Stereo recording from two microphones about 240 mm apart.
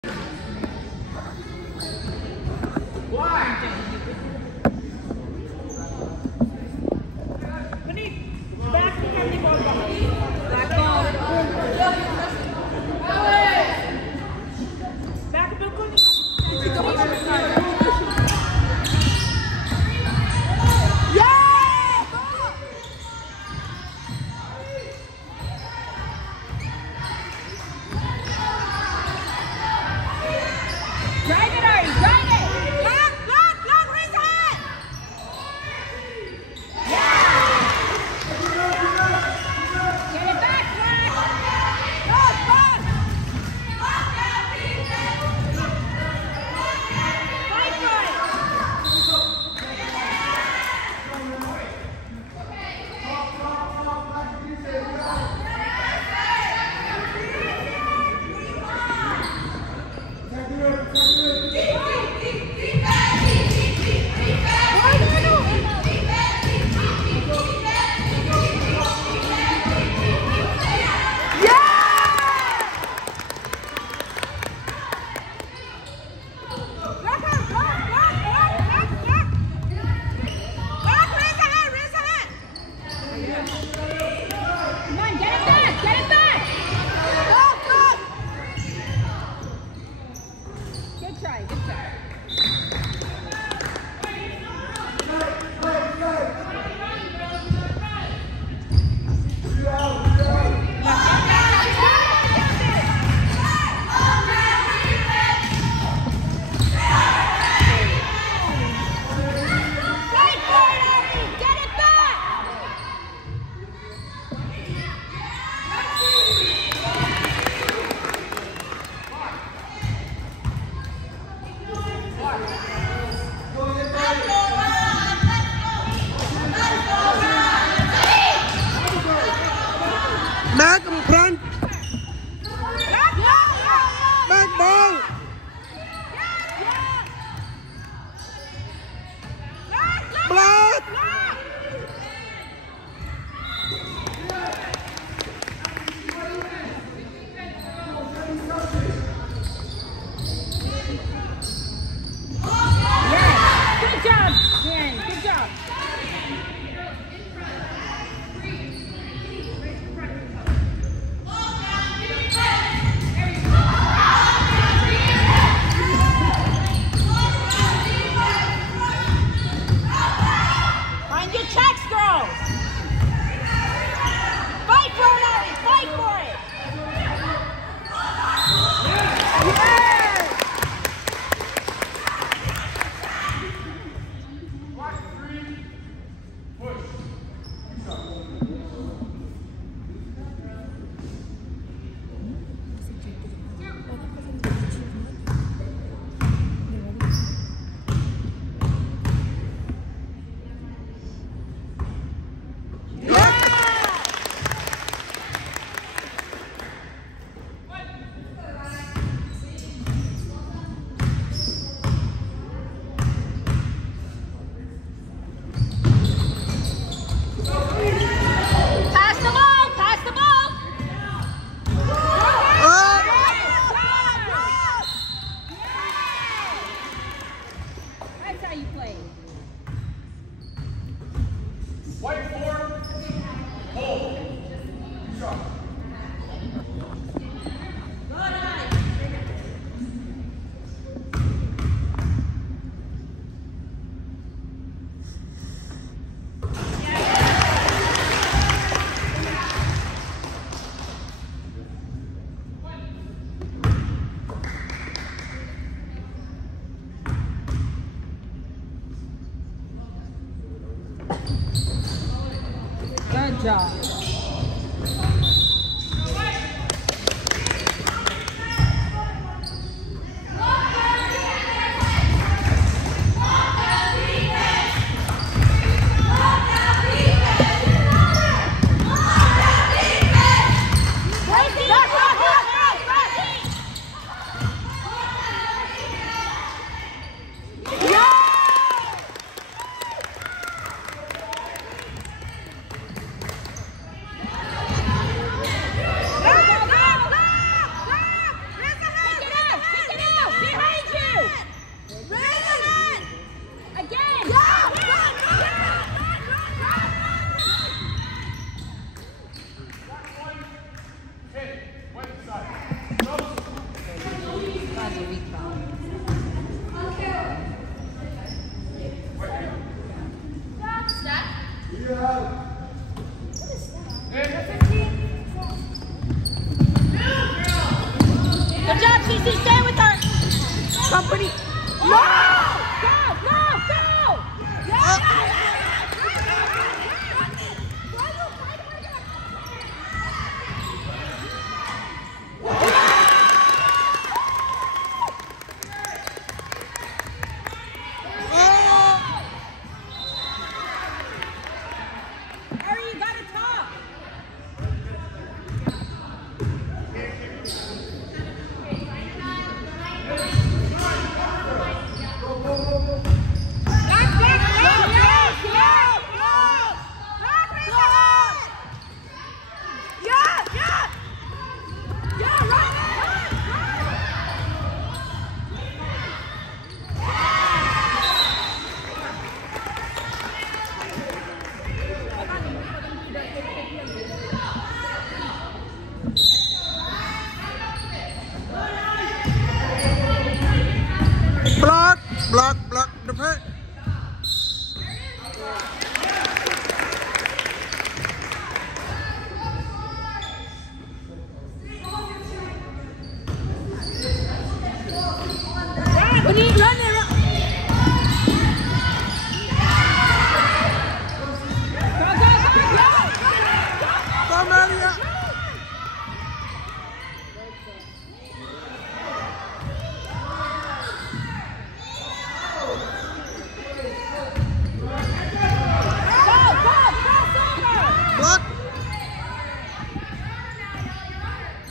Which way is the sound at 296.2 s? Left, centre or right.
Left.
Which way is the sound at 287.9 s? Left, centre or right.
Left.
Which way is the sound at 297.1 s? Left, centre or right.
Left.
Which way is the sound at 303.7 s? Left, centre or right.
Right.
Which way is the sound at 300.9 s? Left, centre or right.
Right.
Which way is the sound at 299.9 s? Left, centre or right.
Right.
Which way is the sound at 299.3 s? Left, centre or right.
Right.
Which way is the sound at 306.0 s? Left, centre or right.
Left.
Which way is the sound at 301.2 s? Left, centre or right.
Left.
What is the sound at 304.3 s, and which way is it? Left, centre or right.
Crowd, centre.